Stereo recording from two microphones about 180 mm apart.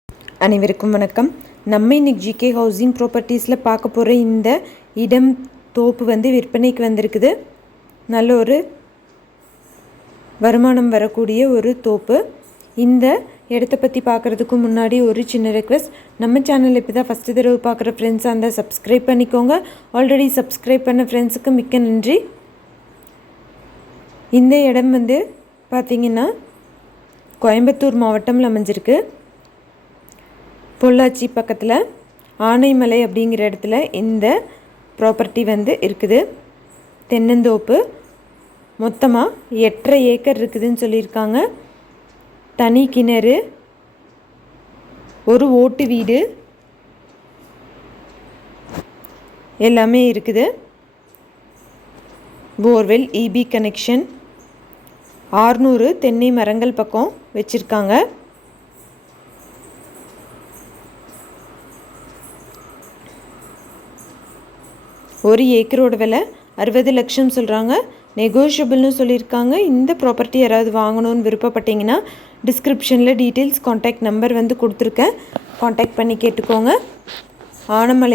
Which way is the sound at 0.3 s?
20° left (ahead or behind).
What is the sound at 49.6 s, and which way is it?
A woman's voice, 10° left (ahead or behind).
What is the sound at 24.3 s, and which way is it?
A woman's voice, 10° left (ahead or behind).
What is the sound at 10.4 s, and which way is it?
A woman's voice, 10° left (ahead or behind).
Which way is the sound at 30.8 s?
10° left (ahead or behind).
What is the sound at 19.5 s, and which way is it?
A woman's voice, 5° left (ahead or behind).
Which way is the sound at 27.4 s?
10° left (ahead or behind).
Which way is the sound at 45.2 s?
5° left (ahead or behind).